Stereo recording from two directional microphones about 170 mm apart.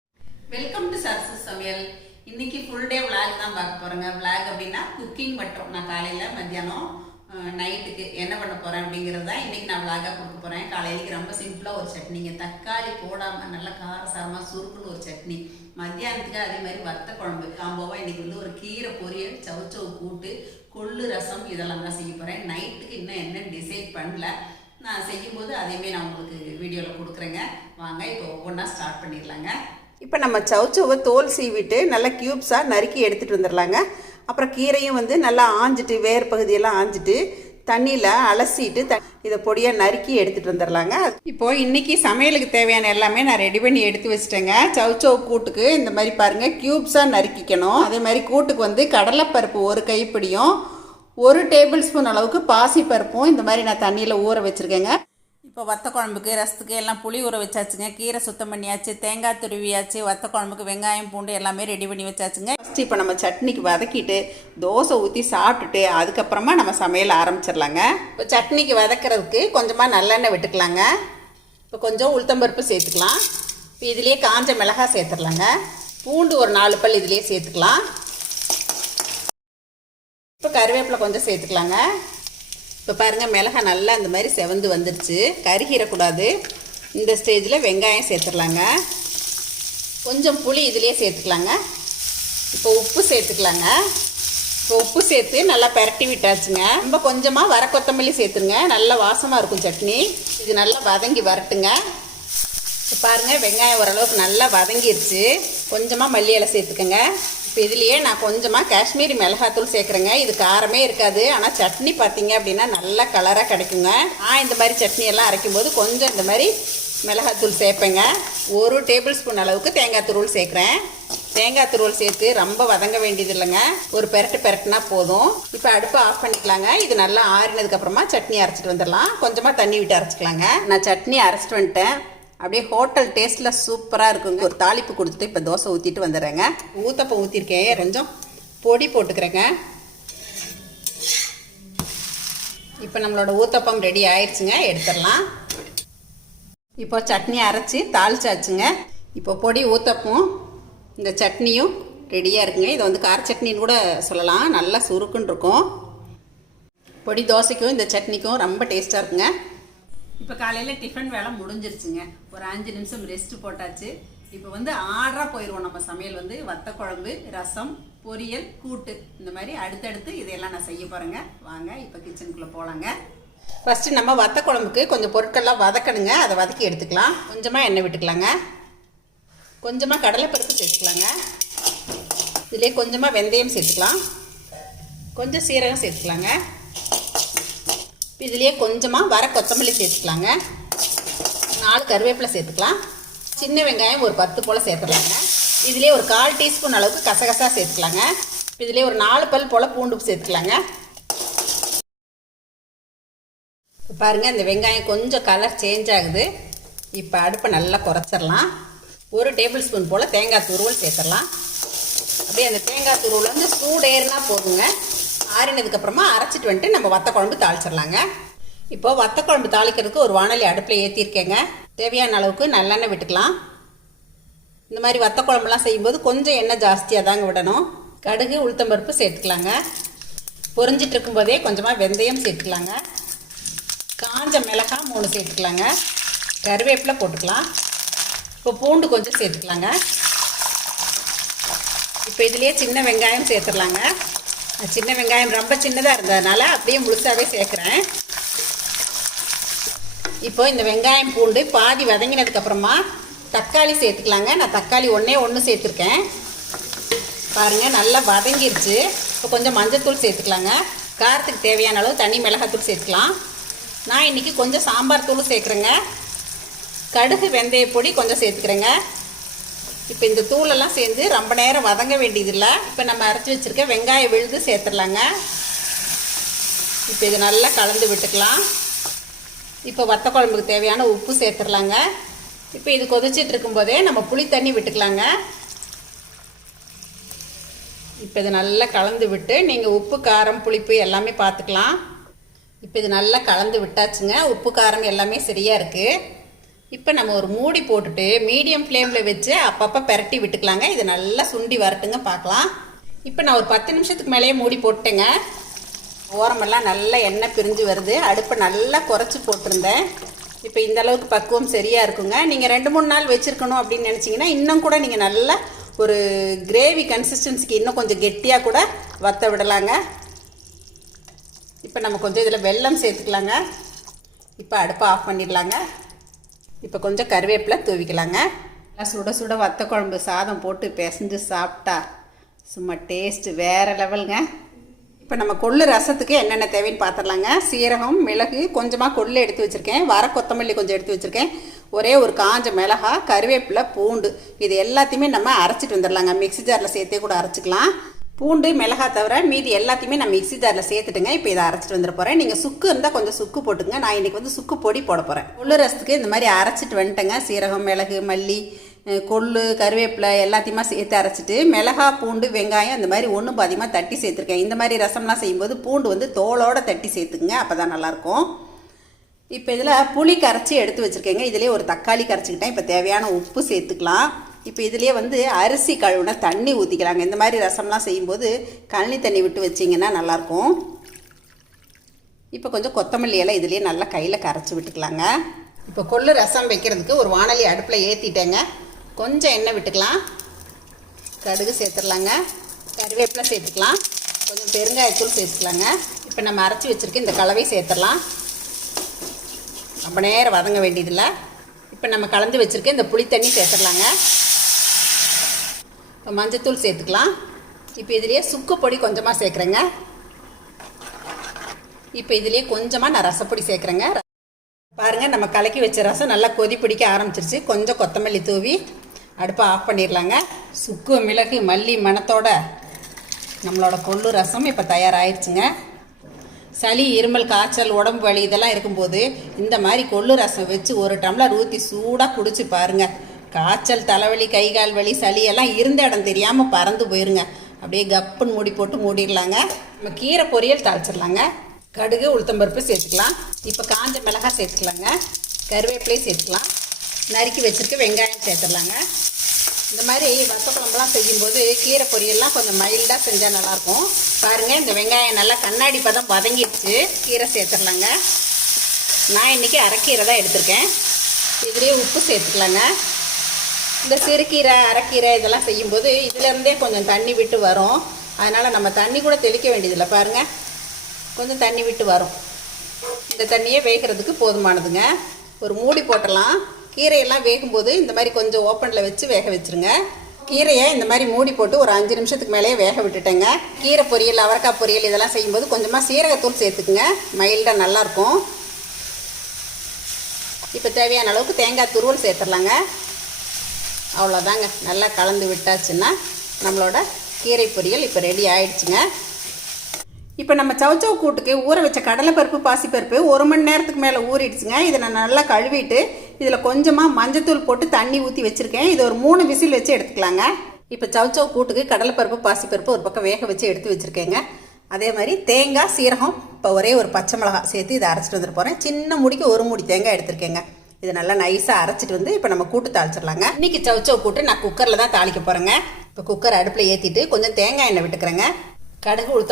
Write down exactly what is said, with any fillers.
Welcome to Sarasu சமையல். இன்னைக்கு full day vlog தான் பார்க்க போகிறேங்க. விளாக் அப்படின்னா குக்கிங் மட்டும். நான் காலையில் மத்தியானம் நைட்டுக்கு என்ன பண்ண போகிறேன் அப்படிங்கிறது தான் இன்றைக்கி நான் விளாகாக கொடுக்க போகிறேன். காலையிலேக்கு ரொம்ப சிம்பிளாக ஒரு சட்னிங்க, தக்காளி போடாமல் நல்லா காரசாரமாக சுருக்குன்னு ஒரு சட்னி. மத்தியானத்துக்கு அதே மாதிரி வத்த குழம்பு காம்போவாக இன்றைக்கி வந்து ஒரு கீரை பொரியல், சவுச்சவு கூட்டு, கொள்ளு ரசம் இதெல்லாம் தான் செய்ய போகிறேன். நைட்டுக்கு இன்னும் என்ன டிசைட் பண்ணல. நான் செய்யும்போது அதேமாரி நான் உங்களுக்கு வீடியோவில் கொடுக்குறேங்க. வாங்க இப்போ ஒவ்வொன்றா ஸ்டார்ட் பண்ணிடலாங்க. இப்போ நம்ம சவுச்சவை தோல் சீவிட்டு நல்லா க்யூப்ஸாக நறுக்கி எடுத்துகிட்டு வந்துடலாங்க. அப்புறம் கீரையும் வந்து நல்லா ஆஞ்சிட்டு வேர் பகுதியெல்லாம் ஆஞ்சிட்டு தண்ணியில் அலசிட்டு த இதை பொடியாக நறுக்கி எடுத்துகிட்டு வந்துடலாங்க. இப்போது இன்றைக்கி சமையலுக்கு தேவையான எல்லாமே நான் ரெடி பண்ணி எடுத்து வச்சுட்டேங்க. சவுச்சவு கூட்டுக்கு இந்த மாதிரி பாருங்கள் க்யூப்ஸாக நறுக்கிக்கணும். அதே மாதிரி கூட்டுக்கு வந்து கடலைப்பருப்பு ஒரு கைப்பிடியும், ஒரு டேபிள் ஸ்பூன் அளவுக்கு பாசிப்பருப்பும் இந்த மாதிரி நான் தண்ணியில் ஊற வச்சுருக்கேங்க. இப்போ வத்த குழம்புக்கு ரசத்துக்கு எல்லாம் புளி ஊற வச்சாச்சுங்க. கீரை சுத்தம் பண்ணியாச்சு, தேங்காய் துருவியாச்சு, வத்த குழம்புக்கு வெங்காயம் பூண்டு எல்லாமே ரெடி பண்ணி வச்சாச்சுங்க. ஃபஸ்ட்டு இப்போ நம்ம சட்னிக்கு வதக்கிட்டு தோசை ஊற்றி சாப்பிட்டுட்டு அதுக்கப்புறமா நம்ம சமையல் ஆரம்பிச்சிடலாங்க. இப்போ சட்னிக்கு வதக்கிறதுக்கு கொஞ்சமாக நல்லெண்ணெய் விட்டுக்கலாங்க. இப்போ கொஞ்சம் உளுத்தம்பருப்பு சேர்த்துக்கலாம். இப்போ இதுலேயே காஞ்ச மிளகாய் சேர்த்துடலாங்க. பூண்டு ஒரு நாலு பல் இதுலேயே சேர்த்துக்கலாம். இப்போ கருவேப்பிலை கொஞ்சம் சேர்த்துக்கலாங்க. இப்போ பாருங்கள் மிளகாய் நல்லா இந்த மாதிரி செவந்து வந்துடுச்சு, கருகிடக்கூடாது. இந்த ஸ்டேஜில் வெங்காயம் சேர்த்துடலாங்க. கொஞ்சம் புளி இதிலே சேர்த்துக்கலாங்க. இப்போ உப்பு சேர்த்துக்கலாங்க. இப்போ உப்பு சேர்த்து நல்லா பரட்டி விட்டாச்சுங்க. ரொம்ப கொஞ்சமாக வர கொத்தமல்லி சேர்த்துருங்க, நல்லா வாசமாக இருக்கும் சட்னி. இது நல்லா வதங்கி வரட்டுங்க. இப்போ பாருங்கள் வெங்காயம் ஓரளவுக்கு நல்லா வதங்கிடுச்சு. கொஞ்சமாக மல்லி இலை சேர்த்துக்கோங்க. இப்போ இதுலேயே நான் கொஞ்சமாக காஷ்மீரி மிளகாத்தூள் சேர்க்குறேங்க. இது காரமே இருக்காது, ஆனால் சட்னி பார்த்தீங்க அப்படின்னா நல்லா கலராக கிடைக்குங்க. நான் இந்த மாதிரி சட்னியெல்லாம் அரைக்கும் போது கொஞ்சம் இந்த மாதிரி மிளகாத்தூள் சேர்ப்பேங்க. ஒரு டேபிள் ஸ்பூன் அளவுக்கு தேங்காய் துருவல் சேர்க்குறேன். தேங்காய் துருவல் சேர்த்து ரொம்ப வதங்க வேண்டியது இல்லைங்க, ஒரு பெரட்டு பெரட்டுனா போதும். இப்போ அடுப்பை ஆஃப் பண்ணிக்கலாங்க. இது நல்லா ஆறினதுக்கப்புறமா சட்னி அரைச்சிட்டு வந்துடலாம். கொஞ்சமாக தண்ணி விட்டு அரைச்சிக்கலாங்க. நான் சட்னி அரைச்சிட்டு வந்துட்டேன். அப்படியே ஹோட்டல் டேஸ்ட்டில் சூப்பராக இருக்குங்க. ஒரு தாளிப்பு கொடுத்துட்டு இப்போ தோசை ஊற்றிட்டு வந்துடுறேங்க. ஊத்தப்போ ஊற்றிருக்கேன், கொஞ்சம் பொடி போட்டுக்கிறேங்க. இப்போ நம்மளோட ஊத்தப்பம் ரெடி ஆயிடுச்சுங்க, எடுத்துடலாம். இப்போ சட்னி அரைச்சி தாளிச்சாச்சுங்க. இப்போ பொடி ஊத்தப்பம் இந்த சட்னியும் ரெடியாக இருக்குங்க. இதை வந்து கார சட்னின்னு கூட சொல்லலாம், நல்லா சுருக்குன்னு இருக்கும். பொடி தோசைக்கும் இந்த சட்னிக்கும் ரொம்ப டேஸ்ட்டாக இருக்குங்க. இப்போ காலையில் டிஃபன் வேலை முடிஞ்சிருச்சுங்க. ஒரு அஞ்சு நிமிஷம் ரெஸ்ட் போட்டாச்சு. இப்போ வந்து ஆர்டராக போயிடுவோம். நம்ம சமையல் வந்து வத்த குழம்பு, ரசம், பொரியல், கூட்டு இந்த மாதிரி அடுத்தடுத்து இதையெல்லாம் நான் செய்ய போகிறேங்க. வாங்க இப்போ கிச்சனுக்குள்ளே போகலாங்க. ஃபஸ்ட்டு நம்ம வத்த குழம்புக்கு கொஞ்சம் பொருட்கள்லாம் வதக்கணுங்க. அதை வதக்கி எடுத்துக்கலாம். கொஞ்சமாக எண்ணெய் விட்டுக்கலாங்க. கொஞ்சமாக கடலைப்பருப்பு சேர்த்துக்கலாங்க. இதிலே கொஞ்சமாக வெந்தயம் சேர்த்துக்கலாம். கொஞ்சம் சீரகம் சேர்த்துக்கலாங்க. இதுலேயே கொஞ்சமாக வர கொத்தமல்லி சேர்த்துக்கலாங்க. நாலு கருவேப்பிலை சேர்த்துக்கலாம். சின்ன வெங்காயம் ஒரு பத்து போல் சேர்த்துக்கலாங்க. இதுலேயே ஒரு கால் டீஸ்பூன் அளவுக்கு கசகசா சேர்த்துக்கலாங்க. இதுலேயே ஒரு நாலு பல் போல் பூண்டு சேர்த்துக்கலாங்க. பாருங்கள் இந்த வெங்காயம் கொஞ்சம் கலர் சேஞ்ச் ஆகுது. இப்போ அடுப்பை நல்லா குறைச்சிடலாம். ஒரு டேபிள் ஸ்பூன் போல் தேங்காய் துருவல் சேர்த்துடலாம். அப்படியே அந்த தேங்காய் துருவல் வந்து சூடேறினா போதுங்க. ஆறினதுக்கப்புறமா அரைச்சிட்டு வந்துட்டு நம்ம வத்த குழம்பு தாளிச்சிடலாங்க. இப்போ வத்த குழம்பு தாளிக்கிறதுக்கு ஒரு வானலி அடுப்பில் ஏற்றிருக்கேங்க. தேவையான அளவுக்கு நல்லெண்ணெய் விட்டுக்கலாம். இந்த மாதிரி வத்த குழம்புலாம் செய்யும்போது கொஞ்சம் எண்ணெய் ஜாஸ்தியாக தாங்க விடணும். கடுகு உளுத்தம்பருப்பு சேர்த்துக்கலாங்க. பொரிஞ்சிட்டு இருக்கும்போதே கொஞ்சமாக வெந்தயம் சேர்த்துக்கலாங்க. காஞ்ச மிளகாய் மூணு சேர்த்துக்கலாங்க. கருவேப்பிலை போட்டுக்கலாம். இப்போ பூண்டு கொஞ்சம் சேர்த்துக்கலாங்க. இப்போ இதுலேயே சின்ன வெங்காயம் சேர்த்துடலாங்க. சின்ன வெங்காயம் ரொம்ப சின்னதாக இருந்ததுனால அப்படியே முழுசாகவே சேர்க்குறேன். இப்போ இந்த வெங்காயம் பூண்டு பாதி வதங்கினதுக்கப்புறமா தக்காளி சேர்த்துக்கலாங்க. நான் தக்காளி ஒன்றே ஒன்று சேர்த்துருக்கேன். பாருங்கள் நல்லா வதங்கிருச்சு. இப்போ கொஞ்சம் மஞ்சத்தூள் சேர்த்துக்கலாங்க. காரத்துக்கு தேவையான அளவு தனி மிளகாத்தூள் சேர்த்துக்கலாம். நான் இன்றைக்கி கொஞ்சம் சாம்பார் தூள் சேர்க்குறேங்க. கடுகு வெந்தய பொடி கொஞ்சம் சேர்த்துக்கிறேங்க. இப்போ இந்த தூளெல்லாம் சேர்ந்து ரொம்ப நேரம் வதங்க வேண்டியதில்லை. இப்போ நம்ம அரைச்சி வச்சுருக்க வெங்காய விழுது சேர்த்துடலாங்க. இப்போ இது நல்லா கலந்து விட்டுக்கலாம். இப்போ வத்த குழம்புக்கு தேவையான உப்பு சேர்த்துடலாங்க. இப்போ இது கொதிச்சிட்டு இருக்கும்போதே நம்ம புளி தண்ணி விட்டுக்கலாங்க. இப்போ இது நல்லா கலந்து விட்டு நீங்கள் உப்பு காரம் புளிப்பு எல்லாமே பார்த்துக்கலாம். இப்போ இது நல்லா கலந்து விட்டாச்சுங்க. உப்பு காரம் எல்லாமே சரியாக இருக்குது. இப்போ நம்ம ஒரு மூடி போட்டுட்டு மீடியம் ஃப்ளேமில் வச்சு அப்பப்போ பெரட்டி விட்டுக்கலாங்க. இது நல்லா சுண்டி வரட்டுங்க, பார்க்கலாம். இப்போ நான் ஒரு பத்து நிமிஷத்துக்கு மேலேயே மூடி போட்டேங்க. ஓரமெல்லாம் நல்லா எண்ணெய் பிரிஞ்சு வருது. அடுப்பை நல்லா குறைச்சி போட்டிருந்தேன். இப்போ இந்த அளவுக்கு பக்குவம் சரியாக இருக்குங்க. நீங்கள் ரெண்டு மூணு நாள் வச்சுருக்கணும் அப்படின்னு நினச்சிங்கன்னா இன்னும் கூட நீங்கள் நல்லா ஒரு கிரேவி கன்சிஸ்டன்சிக்கு இன்னும் கொஞ்சம் கெட்டியாக கூட வற்ற விடலாங்க. இப்போ நம்ம கொஞ்சம் இதில் வெல்லம் சேர்த்துக்கலாங்க. இப்போ அடுப்பை ஆஃப் பண்ணிடலாங்க. இப்போ கொஞ்சம் கருவேப்பிலை தூவிக்கலாங்க. சுட சுட வத்த குழம்பு சாதம் போட்டு பிசைஞ்சு சாப்பிட்டா சும்மா டேஸ்ட்டு வேறு லெவலுங்க. இப்போ நம்ம கொள்ளு ரசத்துக்கு என்னென்ன தேவைன்னு பார்த்துடலாங்க. சீரகம், மிளகு, கொஞ்சமாக கொள்ளு எடுத்து வச்சுருக்கேன். வர கொத்தமல்லி கொஞ்சம் எடுத்து வச்சுருக்கேன். ஒரே ஒரு காஞ்ச மிளகா, கருவேப்பிலை, பூண்டு, இது எல்லாத்தையுமே நம்ம அரைச்சிட்டு வந்துடலாங்க. மிக்ஸி ஜாரில் சேர்த்தே கூட அரைச்சிக்கலாம். பூண்டு மிளகா தவிர மீதி எல்லாத்தையுமே நான் மிக்ஸி ஜாரில் சேர்த்துட்டுங்க. இப்போ இதை அரைச்சிட்டு வந்துட போகிறேன். நீங்கள் சுக்கு இருந்தால் கொஞ்சம் சுக்கு போட்டுங்க. நான் இன்றைக்கி வந்து சுக்கு பொடி போட போகிறேன். கொள்ளு ரசத்துக்கு இந்த மாதிரி அரைச்சிட்டு வந்துட்டேங்க. சீரகம், மிளகு, மல்லி, கொள்ளு, கருவேப்பிலை எல்லாத்தையுமா சேர்த்து அரைச்சிட்டு மிளகா, பூண்டு, வெங்காயம் இந்த மாதிரி ஒன்றும் பாதியமாக தட்டி சேர்த்துருக்கேன். இந்த மாதிரி ரசம்லாம் செய்யும்போது பூண்டு வந்து தோலோடு தட்டி சேர்த்துக்குங்க, அப்போ தான் நல்லாயிருக்கும். இப்போ இதில் புளி கரைச்சி எடுத்து வச்சுருக்கேங்க. இதிலே ஒரு தக்காளி கரைச்சிக்கிட்டேன். இப்போ தேவையான உப்பு சேர்த்துக்கலாம். இப்போ இதுலேயே வந்து அரிசி கழுவுன தண்ணி ஊற்றிக்கலாங்க. இந்த மாதிரி ரசம்லாம் செய்யும்போது கழனி தண்ணி விட்டு வச்சிங்கன்னா நல்லாயிருக்கும். இப்போ கொஞ்சம் கொத்தமல்லி எல்லாம் இதுலேயே நல்லா கையில் கரைச்சி விட்டுக்கலாங்க. இப்போ கொள்ளு ரசம் வைக்கிறதுக்கு ஒரு வானலி அடுப்பில் ஏற்றிட்டேங்க. கொஞ்சம் எண்ணெய் விட்டுக்கலாம். கடுகு சேர்த்துடலாங்க. கருவேப்பிலை சேர்த்துக்கலாம். கொஞ்சம் பெருங்காயத்தூள் சேர்த்துக்கலாங்க. இப்போ நம்ம அரைச்சி வச்சுருக்க இந்த கலவை சேர்த்துடலாம். ரொம்ப நேரம் வதங்க வேண்டியதில்லை. இப்போ நம்ம கலந்து வச்சுருக்க இந்த புளி தண்ணி சேர்த்துடலாங்க. இப்போ மஞ்சத்தூள் சேர்த்துக்கலாம். இப்போ இதுலேயே சுக்கு பொடி கொஞ்சமாக சேர்க்குறேங்க. இப்போ இதுலேயே கொஞ்சமாக நான் ரசப்பொடி சேர்க்குறேங்க. பாருங்கள், நம்ம கலக்கி வச்ச ரசம் நல்லா கொதி பிடிக்க ஆரம்பிச்சிருச்சு. கொஞ்சம் கொத்தமல்லி தூவி அடுப்பை ஆஃப் பண்ணிடலாங்க. சுக்கு, மிளகு, மல்லி மணத்தோட நம்மளோட கொள்ளு ரசம் இப்போ தயாராகிடுச்சுங்க. சளி, இருமல், காய்ச்சல், உடம்பு வலி இதெல்லாம் இருக்கும்போது இந்த மாதிரி கொள்ளு ரசம் வச்சு ஒரு டம்ளர் ஊற்றி சூடாக குடிச்சு பாருங்கள். காய்ச்சல், தலைவலி, கை கால் வலி, சளி எல்லாம் இருந்த இடம் தெரியாமல் பறந்து போயிருங்க. அப்படியே கப்புன்னு மூடி போட்டு மூடிடலாங்க. நம்ம கீரை பொரியல் தாளிச்சிடலாங்க. கடுகு, உளுத்தம்பருப்பு சேர்த்துக்கலாம். இப்போ காஞ்ச மிளகாய் சேர்த்துக்கலாங்க. கருவேப்பிலை சேர்த்துக்கலாம். நறுக்கி வச்சுருக்க வெங்காயம் சேர்த்துடலாங்க. இந்த மாதிரி வத்த குழம்புலாம் செய்யும்போது கீரை பொரியல்லாம் கொஞ்சம் மைல்டாக செஞ்சால் நல்லாயிருக்கும். பாருங்கள், இந்த வெங்காயம் நல்லா கண்ணாடி பதம் வதங்கிடுச்சு. கீரை சேர்த்துடலாங்க. நான் இன்றைக்கி அரைக்கீரை தான் எடுத்திருக்கேன். இதுலேயே உப்பு சேர்த்துக்கலாங்க. இந்த சிறுகீரை, அரைக்கீரை இதெல்லாம் செய்யும்போது இதுலேருந்தே கொஞ்சம் தண்ணி விட்டு வரும். அதனால் நம்ம தண்ணி கூட தெளிக்க வேண்டியதில்லை. பாருங்கள், கொஞ்சம் தண்ணி விட்டு வரும். இந்த தண்ணியே வேகிறதுக்கு போதுமானதுங்க. ஒரு மூடி போட்டலாம். கீரையெல்லாம் வேகும்போது இந்த மாதிரி கொஞ்சம் ஓப்பனில் வச்சு வேக வச்சுருங்க. கீரையை இந்த மாதிரி மூடி போட்டு ஒரு அஞ்சு நிமிஷத்துக்கு மேலேயே வேக விட்டுட்டேங்க. கீரை பொரியல், அவரைக்காய் பொரியல் இதெல்லாம் செய்யும்போது கொஞ்சமாக சீரகத்தூள் சேர்த்துக்குங்க. மைல்டாக நல்லாயிருக்கும். இப்போ தேவையான அளவுக்கு தேங்காய் துருவல் சேர்த்துடலாங்க. அவ்வளோதாங்க. நல்லா கலந்து விட்டாச்சுன்னா நம்மளோட கீரை பொரியல் இப்போ ரெடி ஆகிடுச்சுங்க. இப்போ நம்ம சவுச்சவு கூட்டுக்கு ஊற வச்ச கடலைப்பருப்பு, பாசிப்பருப்பு ஒரு மணி நேரத்துக்கு மேலே ஊறிடுச்சுங்க. இதை நான் நல்லா கழுவிட்டு இதில் கொஞ்சமாக மஞ்சத்தூள் போட்டு தண்ணி ஊற்றி வச்சுருக்கேன். இது ஒரு மூணு விசில் வச்சு எடுத்துக்கலாங்க. இப்போ சவுச்சவு கூட்டுக்கு கடலைப்பருப்பு, பாசிப்பருப்பு ஒரு பக்கம் வேக வச்சு எடுத்து வச்சுருக்கேங்க. அதே மாதிரி தேங்காய், சீரகம், இப்போ ஒரே ஒரு பச்சை மிளகாய் சேர்த்து இதை அரைச்சிட்டு வந்துட்டு போகிறேன். சின்ன முடிக்கு ஒரு மூடி தேங்காய் எடுத்துருக்கேங்க. இதை நல்லா நைஸாக அரைச்சிட்டு வந்து இப்போ நம்ம கூட்டு தாளிச்சிடலாங்க. இன்றைக்கி சவுச்சவு கூட்டு நான் குக்கரில் தான் தாளிக்க போகிறேங்க. இப்போ குக்கர் அடுப்பில் ஏற்றிட்டு கொஞ்சம் தேங்காய் எண்ணெய் விட்டுக்கிறேங்க. கடுகு, உளுத்த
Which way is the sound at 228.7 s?
40° right (ahead or behind).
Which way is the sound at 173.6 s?
40° right (ahead or behind).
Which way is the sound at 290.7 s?
45° right (ahead or behind).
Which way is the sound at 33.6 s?
10° left (ahead or behind).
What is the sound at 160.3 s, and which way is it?
A woman's voice, 5° left (ahead or behind).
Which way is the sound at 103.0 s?
40° right (ahead or behind).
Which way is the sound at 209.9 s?
40° right (ahead or behind).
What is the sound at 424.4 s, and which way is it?
A woman's voice, 45° right (ahead or behind).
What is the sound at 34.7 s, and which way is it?
A woman's voice, centre (ahead or behind).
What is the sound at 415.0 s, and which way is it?
A woman's voice, 45° right (ahead or behind).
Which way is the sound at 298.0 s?
35° right (ahead or behind).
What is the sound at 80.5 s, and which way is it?
Speech, 25° right (ahead or behind).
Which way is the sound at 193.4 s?
40° right (ahead or behind).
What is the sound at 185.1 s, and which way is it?
A woman's voice, 50° right (ahead or behind).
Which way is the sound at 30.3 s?
10° left (ahead or behind).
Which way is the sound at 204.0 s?
40° right (ahead or behind).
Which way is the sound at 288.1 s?
45° right (ahead or behind).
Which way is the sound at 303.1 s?
50° right (ahead or behind).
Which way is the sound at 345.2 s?
Centre (ahead or behind).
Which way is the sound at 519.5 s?
10° right (ahead or behind).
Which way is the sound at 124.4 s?
55° right (ahead or behind).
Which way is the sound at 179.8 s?
40° right (ahead or behind).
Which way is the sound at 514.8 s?
15° right (ahead or behind).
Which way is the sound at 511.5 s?
15° right (ahead or behind).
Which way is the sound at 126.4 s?
55° right (ahead or behind).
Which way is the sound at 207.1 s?
50° right (ahead or behind).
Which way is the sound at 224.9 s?
35° right (ahead or behind).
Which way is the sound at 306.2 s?
20° right (ahead or behind).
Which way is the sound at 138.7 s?
55° right (ahead or behind).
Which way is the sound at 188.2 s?
35° right (ahead or behind).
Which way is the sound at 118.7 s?
45° right (ahead or behind).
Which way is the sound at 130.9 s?
15° right (ahead or behind).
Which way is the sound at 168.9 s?
Centre (ahead or behind).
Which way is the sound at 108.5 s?
40° right (ahead or behind).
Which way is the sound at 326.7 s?
5° right (ahead or behind).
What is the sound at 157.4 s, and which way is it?
A woman's voice, 25° right (ahead or behind).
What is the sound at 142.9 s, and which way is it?
A woman's voice, 50° right (ahead or behind).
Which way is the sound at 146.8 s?
Centre (ahead or behind).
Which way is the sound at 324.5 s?
20° right (ahead or behind).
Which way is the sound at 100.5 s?
45° right (ahead or behind).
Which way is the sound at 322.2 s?
15° right (ahead or behind).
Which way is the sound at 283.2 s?
40° right (ahead or behind).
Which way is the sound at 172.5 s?
Centre (ahead or behind).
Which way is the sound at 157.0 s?
35° right (ahead or behind).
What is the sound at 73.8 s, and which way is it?
Speech, 25° right (ahead or behind).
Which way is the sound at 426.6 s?
35° right (ahead or behind).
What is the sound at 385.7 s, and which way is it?
A woman's voice, 65° right (ahead or behind).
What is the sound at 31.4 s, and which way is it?
A woman's voice, 5° right (ahead or behind).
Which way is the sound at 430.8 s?
35° right (ahead or behind).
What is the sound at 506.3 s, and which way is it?
A woman's voice, 10° right (ahead or behind).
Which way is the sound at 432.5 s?
40° right (ahead or behind).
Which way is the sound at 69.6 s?
20° right (ahead or behind).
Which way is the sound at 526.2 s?
25° right (ahead or behind).